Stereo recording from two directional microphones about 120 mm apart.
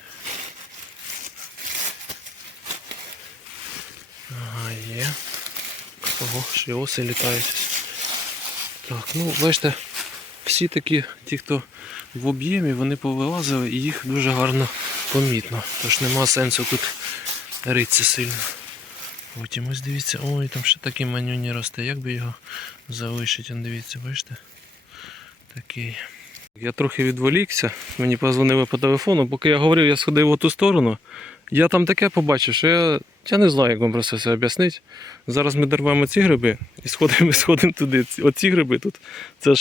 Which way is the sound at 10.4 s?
60° right (ahead or behind).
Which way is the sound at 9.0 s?
30° right (ahead or behind).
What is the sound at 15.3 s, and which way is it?
Speech, 25° right (ahead or behind).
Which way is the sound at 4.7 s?
15° right (ahead or behind).